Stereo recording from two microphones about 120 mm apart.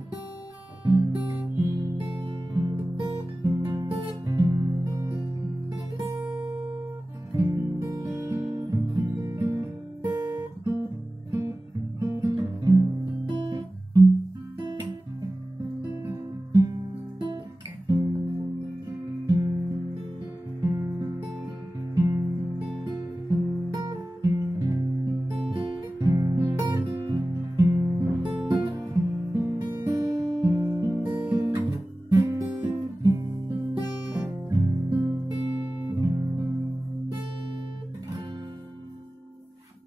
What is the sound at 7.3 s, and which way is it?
Guitar, 25° right (ahead or behind).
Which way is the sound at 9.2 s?
25° right (ahead or behind).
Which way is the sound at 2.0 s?
45° right (ahead or behind).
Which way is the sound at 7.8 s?
25° right (ahead or behind).